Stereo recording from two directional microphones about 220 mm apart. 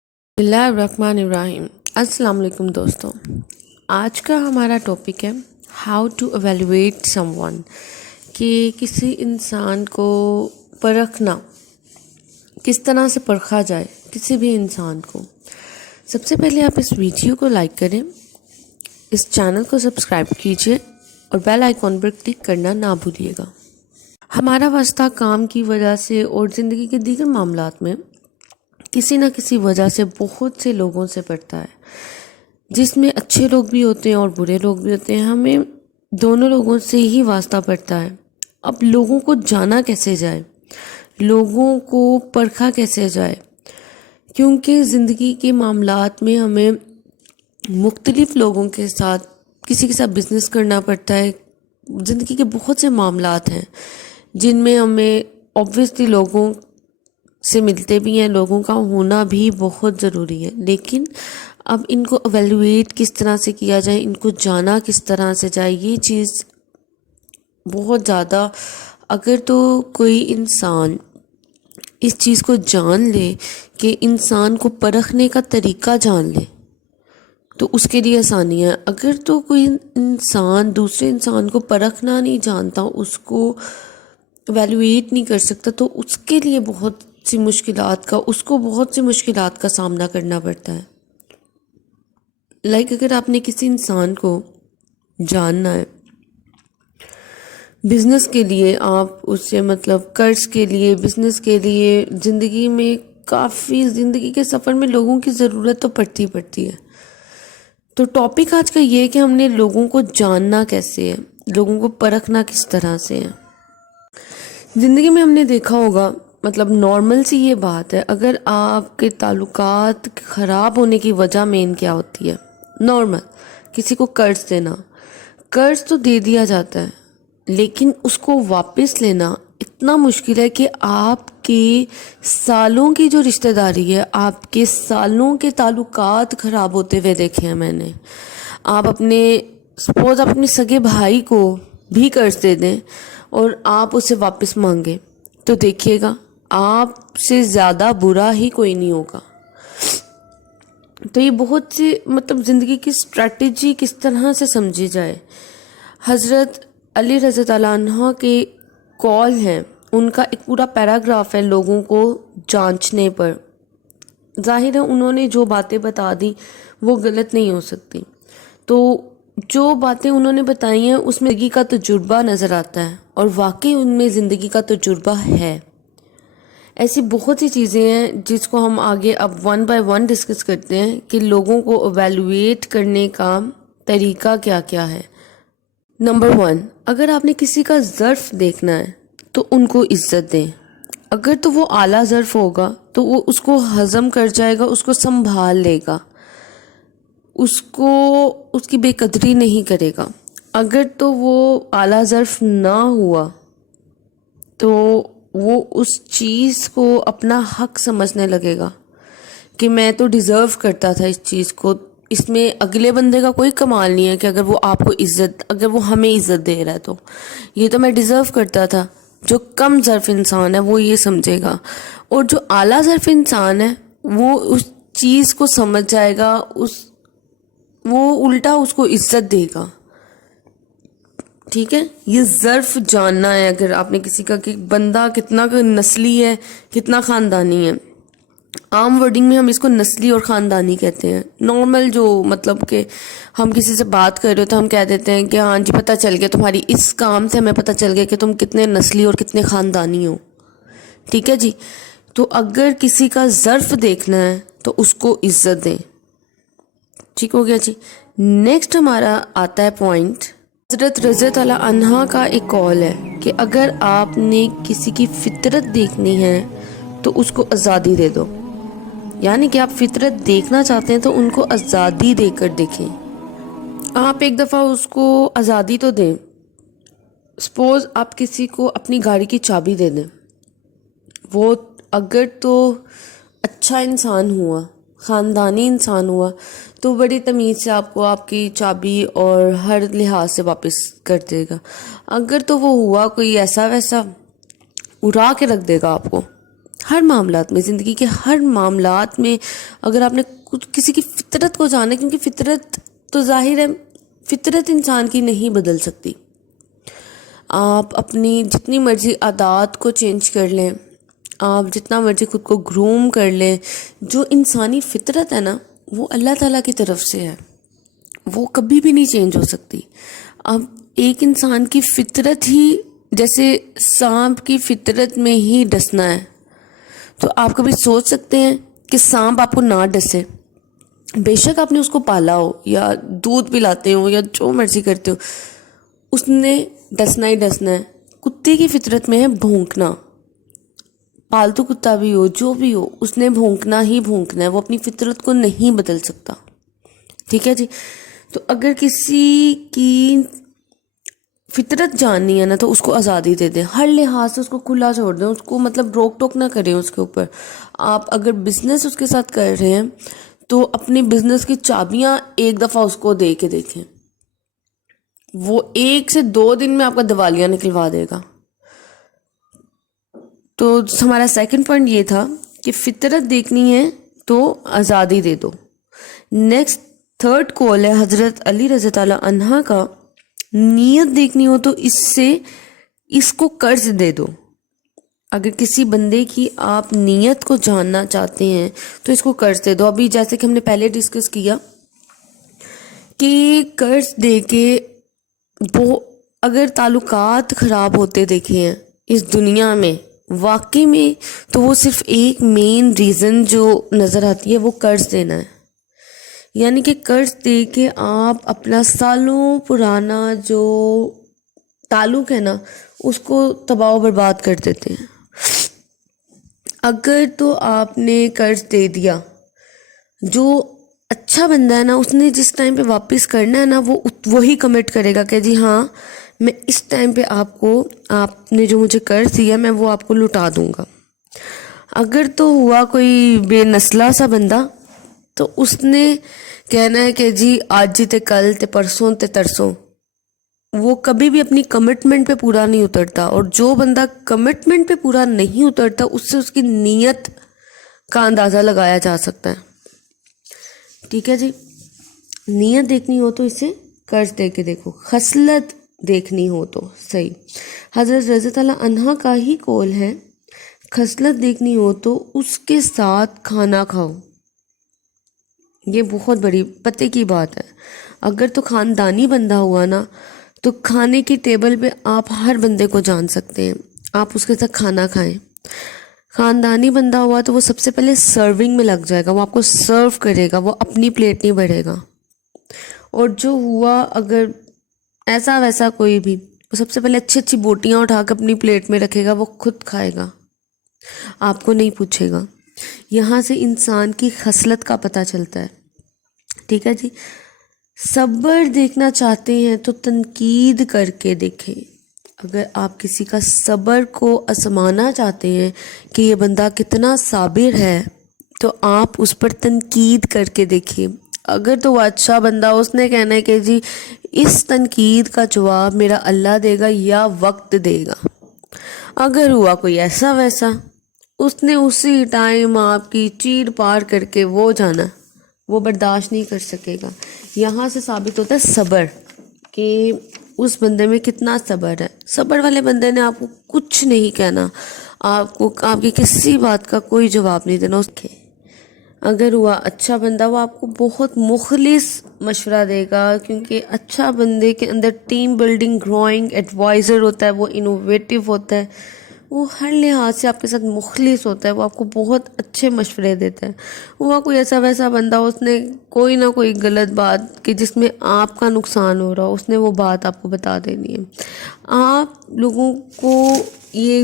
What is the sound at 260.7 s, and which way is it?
Speech, 35° left (ahead or behind).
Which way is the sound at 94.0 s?
40° left (ahead or behind).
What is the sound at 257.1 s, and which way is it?
Speech, 50° left (ahead or behind).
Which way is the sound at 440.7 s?
50° left (ahead or behind).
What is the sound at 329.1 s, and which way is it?
A woman's voice, 45° left (ahead or behind).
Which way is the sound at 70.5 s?
40° left (ahead or behind).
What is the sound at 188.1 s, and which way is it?
A woman's voice, 50° left (ahead or behind).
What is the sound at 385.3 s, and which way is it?
A woman's voice, 55° left (ahead or behind).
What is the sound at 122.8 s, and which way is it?
A woman's voice, 40° left (ahead or behind).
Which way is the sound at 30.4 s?
40° left (ahead or behind).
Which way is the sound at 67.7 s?
35° left (ahead or behind).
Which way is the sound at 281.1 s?
35° left (ahead or behind).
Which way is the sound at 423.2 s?
50° left (ahead or behind).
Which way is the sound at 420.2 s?
40° left (ahead or behind).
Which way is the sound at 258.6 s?
55° left (ahead or behind).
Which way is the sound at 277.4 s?
40° left (ahead or behind).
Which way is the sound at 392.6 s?
50° left (ahead or behind).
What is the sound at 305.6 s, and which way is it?
Speech, 40° left (ahead or behind).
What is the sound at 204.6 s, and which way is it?
A woman's voice, 45° left (ahead or behind).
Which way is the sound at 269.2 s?
45° left (ahead or behind).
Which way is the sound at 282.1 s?
35° left (ahead or behind).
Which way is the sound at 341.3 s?
40° left (ahead or behind).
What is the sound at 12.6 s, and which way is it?
Speech, 40° left (ahead or behind).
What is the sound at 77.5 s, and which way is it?
A woman's voice, 40° left (ahead or behind).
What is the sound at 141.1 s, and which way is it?
A woman's voice, 45° left (ahead or behind).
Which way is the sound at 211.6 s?
40° left (ahead or behind).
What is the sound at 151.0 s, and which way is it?
A woman's voice, 45° left (ahead or behind).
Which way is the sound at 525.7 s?
35° left (ahead or behind).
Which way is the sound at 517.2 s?
50° left (ahead or behind).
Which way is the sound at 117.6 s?
50° left (ahead or behind).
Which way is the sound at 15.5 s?
40° left (ahead or behind).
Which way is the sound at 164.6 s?
40° left (ahead or behind).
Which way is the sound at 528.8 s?
40° left (ahead or behind).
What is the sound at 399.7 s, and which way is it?
A woman's voice, 45° left (ahead or behind).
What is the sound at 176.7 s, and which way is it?
A woman's voice, 45° left (ahead or behind).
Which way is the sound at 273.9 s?
50° left (ahead or behind).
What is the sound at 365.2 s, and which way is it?
Speech, 35° left (ahead or behind).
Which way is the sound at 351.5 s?
50° left (ahead or behind).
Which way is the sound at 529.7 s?
30° left (ahead or behind).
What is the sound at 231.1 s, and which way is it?
Speech, 50° left (ahead or behind).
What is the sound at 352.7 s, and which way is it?
Speech, 50° left (ahead or behind).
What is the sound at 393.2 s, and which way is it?
A woman's voice, 50° left (ahead or behind).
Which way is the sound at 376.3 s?
50° left (ahead or behind).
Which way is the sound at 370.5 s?
40° left (ahead or behind).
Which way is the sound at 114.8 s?
45° left (ahead or behind).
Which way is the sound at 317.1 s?
50° left (ahead or behind).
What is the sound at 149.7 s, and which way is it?
Music, 40° left (ahead or behind).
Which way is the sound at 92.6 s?
40° left (ahead or behind).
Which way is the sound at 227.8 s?
45° left (ahead or behind).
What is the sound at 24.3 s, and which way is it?
Speech, 50° left (ahead or behind).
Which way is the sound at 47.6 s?
40° left (ahead or behind).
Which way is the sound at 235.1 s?
50° left (ahead or behind).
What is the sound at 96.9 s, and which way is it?
Speech, 45° left (ahead or behind).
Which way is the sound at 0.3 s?
45° left (ahead or behind).